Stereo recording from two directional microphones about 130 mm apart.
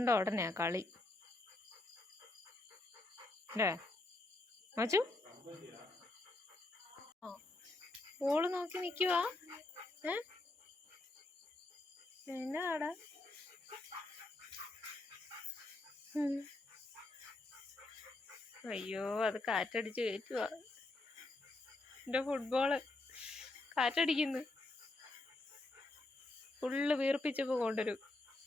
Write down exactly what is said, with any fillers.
കണ്ട ഉടനെയാ കളി അല്ലേ മച്ചു? ആ ഓള് നോക്കി നിൽക്കുവാ. ഏ എന്നാടാ അയ്യോ അത് കാറ്റടിച്ച് കയറ്റുവാ. എൻ്റെ ഫുട്ബോള് കാറ്റടിക്കുന്നു. ഫുള്ള് വീർപ്പിച്ചപ്പോൾ കൊണ്ടുവരും.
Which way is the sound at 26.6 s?
10° right (ahead or behind).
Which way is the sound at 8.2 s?
15° right (ahead or behind).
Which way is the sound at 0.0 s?
20° right (ahead or behind).